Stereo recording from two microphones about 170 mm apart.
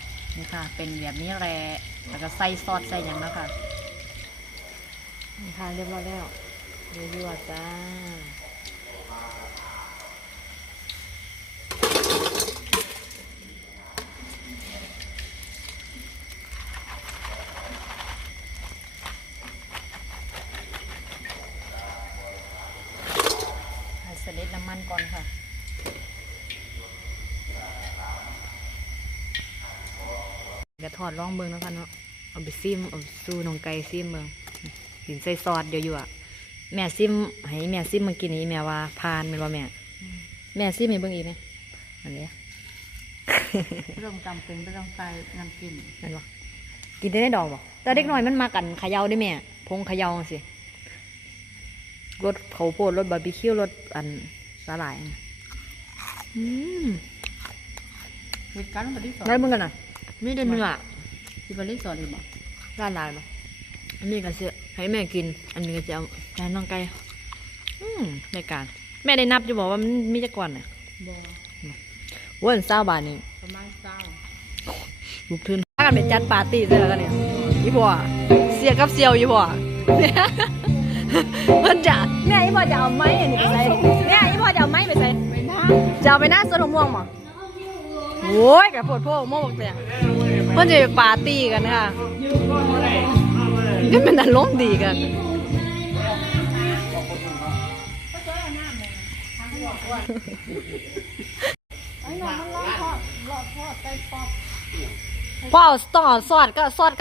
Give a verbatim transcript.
นี่ค่ะเป็นแบบนี้แหละแล้วก็ใส่ซอสใส่อย่างแล้วค่ะนี่ค่ะเรียบร้อยแล้วยั่วๆจ้าเสด็จน้ำมันก่อนค่ะเดี๋ยวถอดร่องเบิ้งแล้วกันเนาะเอาไปซิมเอาสู้น้องไก่ซิมเบิ้งดินใส่ซอสเดี๋ยวอยู่อ่ะแม่ซิมให้แม่ซิมเมื่อกี้นี้แม่ว่าพานไม่รู้แม่แม่ซิมให้เบิ้งอีกไหมอันนี้เรื่องจำเป็นเรื่องใส่น้ำจิ้มนั่นวะกินได้ได้ดอกบ่แต่เด็กน้อยมันมากันเขย่าได้แม่พงเขย่าสิรสเขาโพดรสบาร์บีคิวรสอันสาหร่ายอืมเหตุการณ์มันที่สองได้เหมือนกันนะไม่ได้เนื้อที่มันที่สองเลยมั้งร้านไหนมั้งอันนี้ก็เสียให้แม่กินอันนี้ก็จะเอาแม่น้องไก่อืมในการแม่ได้นับจะบอกว่ามันมีจะก่อนเนี่ยบอกว่าเศร้าบาทนี่ประมาณเศร้าบุกทึนถ้ากันเป็นจัดปาร์ตี้ได้แล้วกันเนี่ยยี่ปัวเสียกับเซียวยี่ปัวมันจะแม่ยี่พ่อจะเอาไม้อันนี้ไปใส่แม่ยี่พ่อจะเอาไม้ไปใส่จะเอาไปหน้าสวนม่วงมั้งโอ้ยกับปวดโผล่โม่บอกเนี่ยเพื่อนจะไปปาร์ตี้กันค่ะนี่เป็นอารมณ์ดีกันพ่อเอาต่อซอสก็ซอส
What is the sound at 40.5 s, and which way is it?
Speech, 20° left (ahead or behind).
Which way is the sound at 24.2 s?
5° right (ahead or behind).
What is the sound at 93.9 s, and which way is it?
Speech, centre (ahead or behind).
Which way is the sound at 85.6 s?
15° left (ahead or behind).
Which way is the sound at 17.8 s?
Centre (ahead or behind).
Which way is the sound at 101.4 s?
Centre (ahead or behind).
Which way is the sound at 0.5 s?
10° right (ahead or behind).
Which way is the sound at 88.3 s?
15° left (ahead or behind).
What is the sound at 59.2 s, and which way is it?
Speech, 20° left (ahead or behind).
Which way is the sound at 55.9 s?
15° left (ahead or behind).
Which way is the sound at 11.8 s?
5° right (ahead or behind).